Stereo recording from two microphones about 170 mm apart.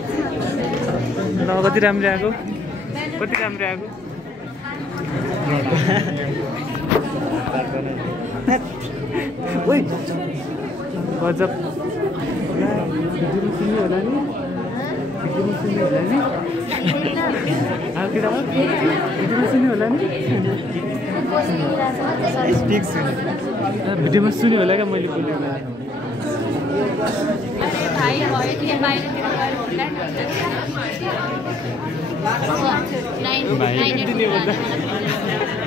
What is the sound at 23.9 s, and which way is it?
Speech, 20° right (ahead or behind).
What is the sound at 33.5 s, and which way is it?
A woman's voice, 35° left (ahead or behind).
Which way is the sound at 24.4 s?
35° right (ahead or behind).